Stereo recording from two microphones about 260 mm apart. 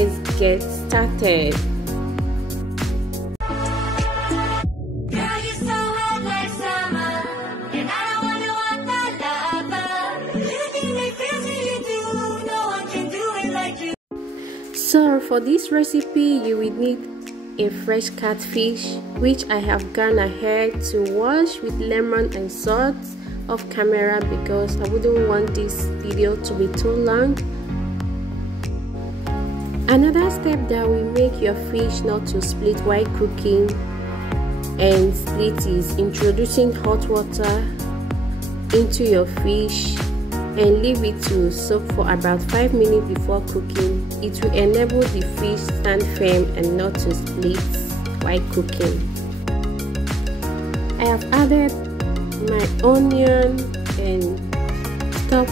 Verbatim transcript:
Let's get started. So for this recipe you will need a fresh catfish, which I have gone ahead to wash with lemon and salt off camera because I wouldn't want this video to be too long. Another step that will make your fish not to split while cooking and split is introducing hot water into your fish and leave it to soak for about five minutes before cooking. It will enable the fish to stand firm and not to split while cooking. I have added my onion and stopped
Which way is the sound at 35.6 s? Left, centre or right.
Right.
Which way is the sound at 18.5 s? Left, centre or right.
Right.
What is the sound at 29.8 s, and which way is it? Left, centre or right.
A woman's voice, right.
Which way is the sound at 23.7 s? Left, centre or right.
Centre.